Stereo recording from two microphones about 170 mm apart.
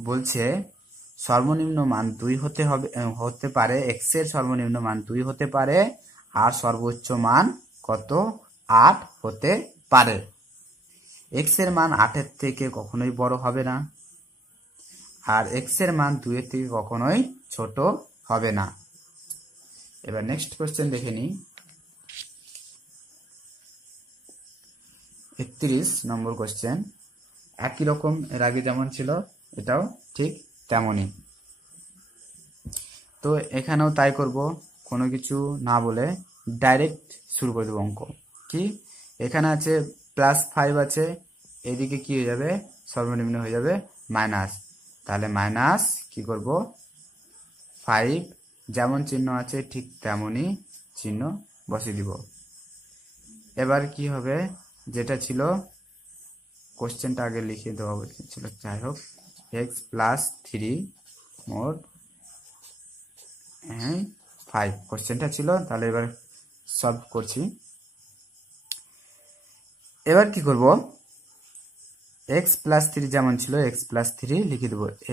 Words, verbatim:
বলছে সর্বনিম্ন মান দুই হতে হবে হতে পারে, x এর সর্বনিম্ন মান দুই হতে পারে আর সর্বোচ্চ মান কত আট হতে পারে। x এর মান আট এর থেকে কখনোই বড় হবে না আর x এর মান দুই এর থেকে কখনোই ছোট হবে না। এবার নেক্সট কোশ্চেন দেখে নিই। একত্রিশ নম্বর কোশ্চেন, একই রকম এর আগে যেমন ছিল এটাও ঠিক তেমনই। তো এখানেও তাই করব, কোনো কিছু না বলে ডাইরেক্ট শুরু করে দেবো অঙ্ক। কি এখানে আছে প্লাস ফাইভ আছে, এদিকে কি হয়ে যাবে সর্বনিম্ন হয়ে যাবে মাইনাস, তাহলে মাইনাস কি করব ফাইভ যেমন চিহ্ন আছে ঠিক তেমনই চিহ্ন বসিয়ে দিব। এবার কি হবে, যেটা ছিল কোশ্চেনটা আগে লিখে দেওয়া ছিল, যাই হোক এক্স প্লাস থ্রি মোট ফাইভ কোশ্চেনটা ছিল। তাহলে এবার সলভ করছি। এবার কি করব, এক্স প্লাস থ্রি যেমন ছিল এক্স প্লাস থ্রি লিখে দেবো।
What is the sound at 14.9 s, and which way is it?
Speech, 15° right (ahead or behind).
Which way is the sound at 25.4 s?
20° right (ahead or behind).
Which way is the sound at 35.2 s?
15° right (ahead or behind).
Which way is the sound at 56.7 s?
Centre (ahead or behind).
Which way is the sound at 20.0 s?
25° right (ahead or behind).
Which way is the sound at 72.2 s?
15° right (ahead or behind).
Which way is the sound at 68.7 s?
15° right (ahead or behind).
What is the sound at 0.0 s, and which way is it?
A man's voice, 15° right (ahead or behind).